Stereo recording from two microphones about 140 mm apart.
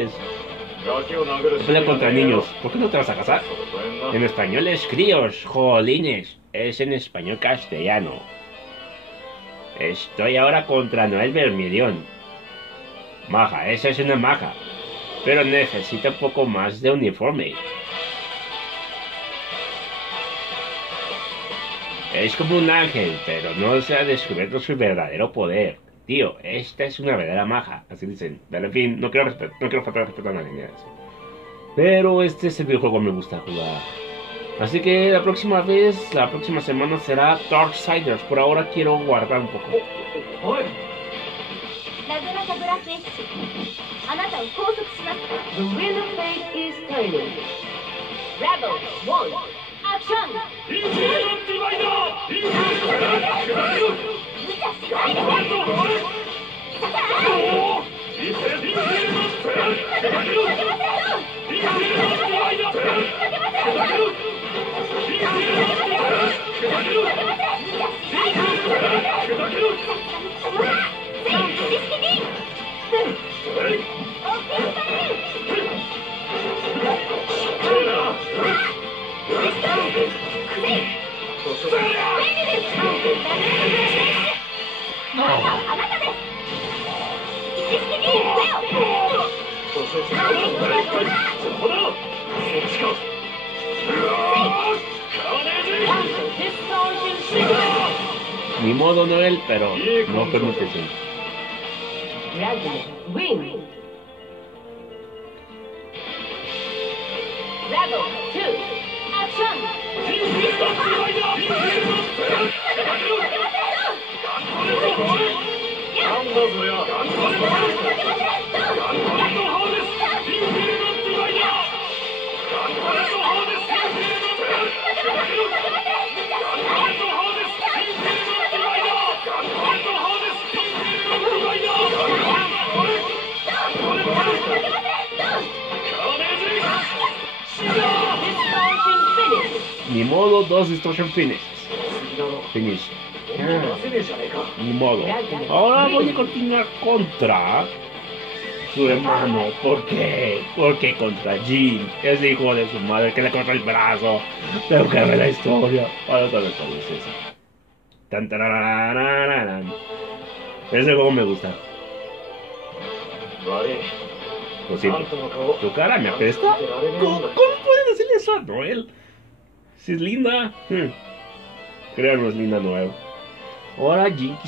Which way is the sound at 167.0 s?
90° right.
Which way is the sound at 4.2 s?
90° right.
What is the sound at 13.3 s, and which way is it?
Speech, 90° right.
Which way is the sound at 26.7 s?
90° right.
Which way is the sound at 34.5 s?
90° right.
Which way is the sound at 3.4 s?
5° right (ahead or behind).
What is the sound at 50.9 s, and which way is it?
Speech, centre (ahead or behind).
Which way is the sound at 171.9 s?
65° right (ahead or behind).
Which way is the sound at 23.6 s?
90° right.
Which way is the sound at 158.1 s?
90° right.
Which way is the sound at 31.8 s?
90° right.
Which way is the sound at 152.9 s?
85° right.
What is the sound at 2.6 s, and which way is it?
Speech, 90° right.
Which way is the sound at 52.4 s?
Centre (ahead or behind).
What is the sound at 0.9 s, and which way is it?
Speech, 5° right (ahead or behind).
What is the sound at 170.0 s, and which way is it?
Speech, 90° right.